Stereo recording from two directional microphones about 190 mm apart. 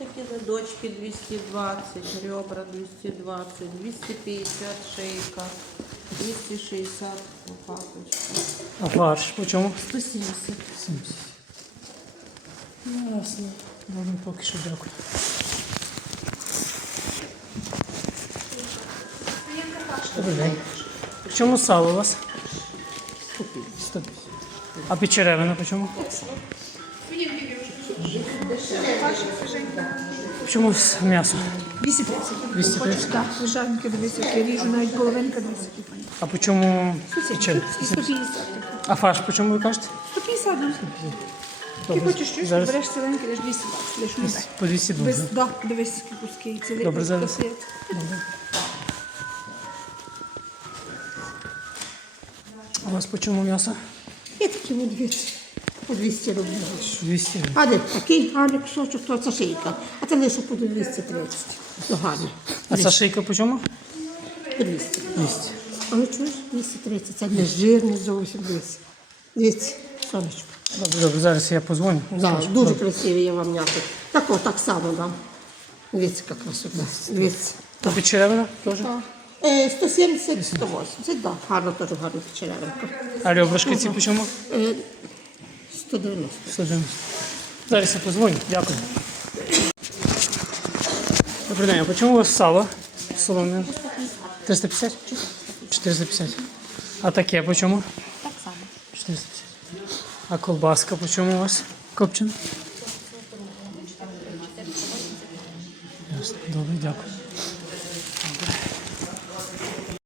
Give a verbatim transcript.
Задочки двести двадцать, ребра двести двадцать, двести пятьдесят шейка, двести шестьдесят лопаточка. А фарш почему? сто семьдесят. семьдесят. Ясно. Добре, поки що дякую. Добрий день. В чому сало у вас? сто п'ятдесят. А підчеревина по чому? Чому м'ясо? двісті тридцять. двісті тридцять? Так, лежанки двісті, ріжу, навіть половинка двісті. А по чому печень? сто п'ятдесят. А фарш по чому ви кажете? сто п'ятдесят. Ти хочеш щось, береш ціленький, лиш двісті двадцять. По двісті двадцять? Так, дивись, які куски. Цілий. Добре, зараз. А у вас по чому м'ясо? Я такі от двісті. По двісті рублів. двісті. А де такий гарний кусочок, то це шийка. А це лише по двісті тридцять. То гарний. А ця шийка по чому? По двісті. двісті. Але чуєш? двісті тридцять. Це не жирний зовсім двісті. Дивіться, сонечко. Добре, добре, зараз я позвоню. Да, дуже красивий я вам м'ясо. Так о, так само дам. Дивіться, яка красота. Дивіться. А підчеревина теж? Так. сто сімдесят, сто вісімдесят, так. Гарно, теж гарна підчеревинка. А ребрышки ці по чому? сто дев'яносто. сто дев'яносто. Зараз я позвоню. Дякую. Добрий день. А по чому у вас сало? Солоне? триста п'ятдесят? чотириста п'ятдесят. А таке по чому? Так само. чотириста п'ятдесят. А колбаска по чому у вас? Копчена? Ясно. Добре, дякую.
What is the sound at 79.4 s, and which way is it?
Speech, 30° right (ahead or behind).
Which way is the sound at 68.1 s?
15° left (ahead or behind).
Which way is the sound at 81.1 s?
Centre (ahead or behind).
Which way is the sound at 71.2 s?
10° left (ahead or behind).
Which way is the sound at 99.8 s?
10° right (ahead or behind).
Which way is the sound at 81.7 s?
15° left (ahead or behind).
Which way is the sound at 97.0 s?
5° right (ahead or behind).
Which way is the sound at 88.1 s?
5° right (ahead or behind).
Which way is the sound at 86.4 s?
Centre (ahead or behind).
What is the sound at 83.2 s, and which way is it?
Speech, 5° left (ahead or behind).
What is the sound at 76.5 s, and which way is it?
A woman's voice, 15° left (ahead or behind).